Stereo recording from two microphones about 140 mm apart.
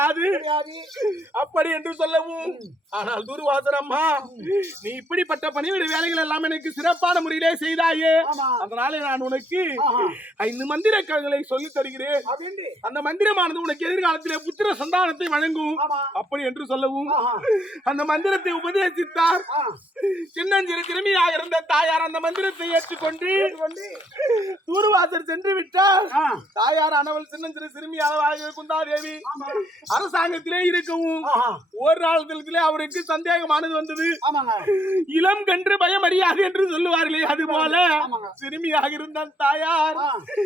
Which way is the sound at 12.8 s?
15° right (ahead or behind).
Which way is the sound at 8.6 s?
15° right (ahead or behind).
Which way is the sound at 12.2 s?
40° right (ahead or behind).